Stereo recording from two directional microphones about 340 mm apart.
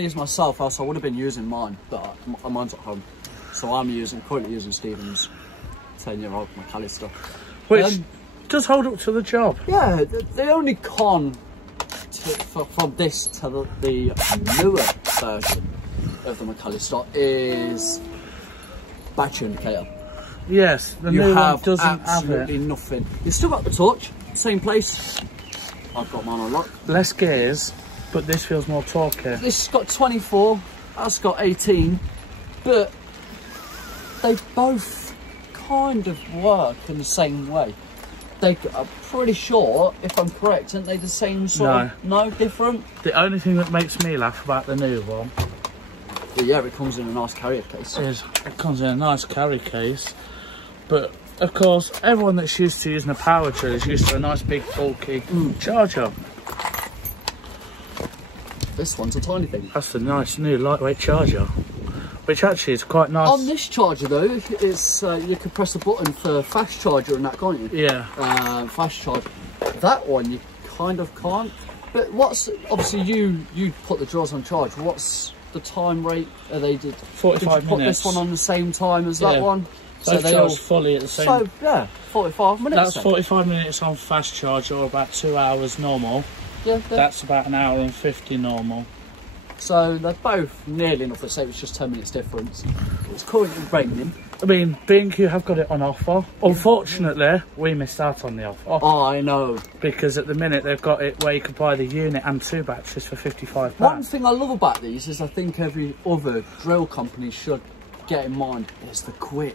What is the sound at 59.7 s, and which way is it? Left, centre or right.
Speech, centre.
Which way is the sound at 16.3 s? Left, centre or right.
Centre.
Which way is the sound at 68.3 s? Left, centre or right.
Centre.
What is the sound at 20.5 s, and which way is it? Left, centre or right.
Tools, centre.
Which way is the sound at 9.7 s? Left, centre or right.
Centre.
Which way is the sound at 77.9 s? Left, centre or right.
Centre.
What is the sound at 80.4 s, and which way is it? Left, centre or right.
Speech, centre.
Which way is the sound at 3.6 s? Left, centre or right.
Centre.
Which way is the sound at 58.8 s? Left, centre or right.
Centre.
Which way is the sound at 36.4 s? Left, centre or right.
Centre.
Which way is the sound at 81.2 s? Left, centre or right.
Centre.